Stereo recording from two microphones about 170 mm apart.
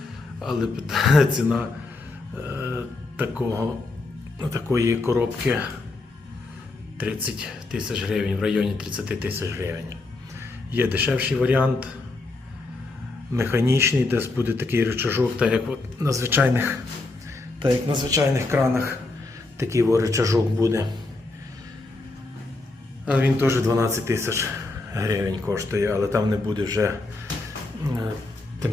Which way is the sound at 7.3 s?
5° right (ahead or behind).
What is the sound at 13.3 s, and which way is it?
Speech, 15° right (ahead or behind).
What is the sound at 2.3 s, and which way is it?
Burping, 10° right (ahead or behind).